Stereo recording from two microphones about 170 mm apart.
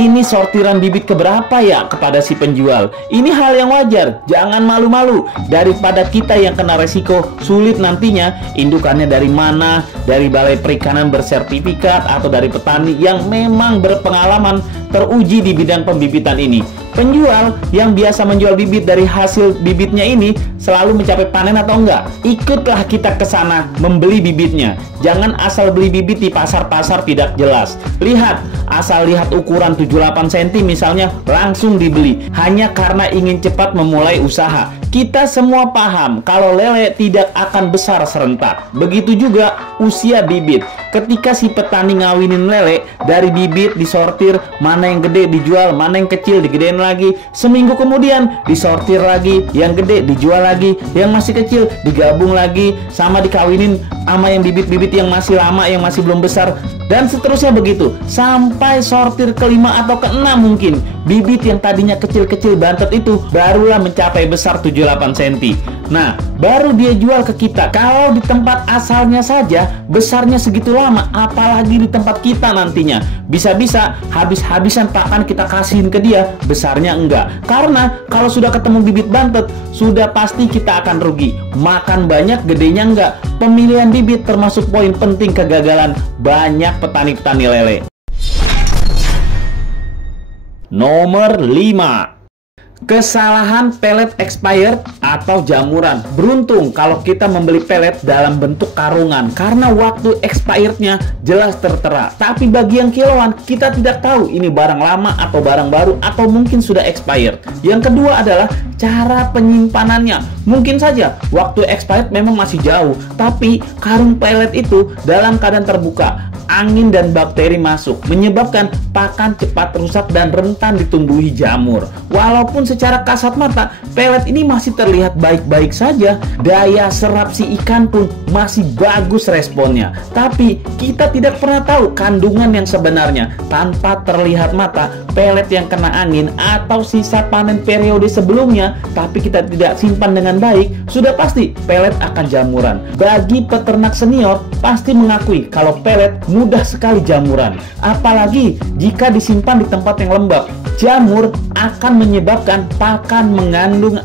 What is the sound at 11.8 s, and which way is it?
Speech, 50° right (ahead or behind).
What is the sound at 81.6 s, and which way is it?
Speech, 60° right (ahead or behind).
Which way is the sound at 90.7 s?
45° right (ahead or behind).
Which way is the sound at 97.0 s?
60° right (ahead or behind).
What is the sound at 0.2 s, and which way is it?
Speech, 50° right (ahead or behind).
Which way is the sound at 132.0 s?
60° right (ahead or behind).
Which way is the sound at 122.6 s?
60° right (ahead or behind).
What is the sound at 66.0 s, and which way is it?
Speech, 50° right (ahead or behind).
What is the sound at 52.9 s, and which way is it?
A man's voice, 55° right (ahead or behind).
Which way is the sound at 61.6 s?
50° right (ahead or behind).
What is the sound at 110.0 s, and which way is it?
Speech, 55° right (ahead or behind).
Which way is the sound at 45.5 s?
60° right (ahead or behind).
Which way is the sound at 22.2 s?
55° right (ahead or behind).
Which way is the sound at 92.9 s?
70° right (ahead or behind).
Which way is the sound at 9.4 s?
55° right (ahead or behind).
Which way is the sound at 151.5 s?
50° right (ahead or behind).